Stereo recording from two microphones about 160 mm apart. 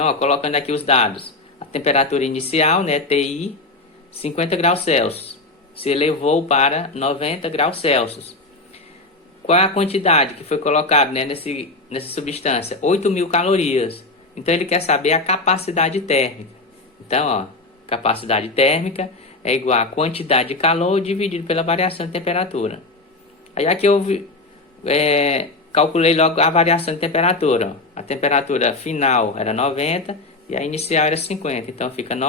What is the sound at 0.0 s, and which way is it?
Speech, 40° left (ahead or behind).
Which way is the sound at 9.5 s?
40° left (ahead or behind).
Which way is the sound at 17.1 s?
40° left (ahead or behind).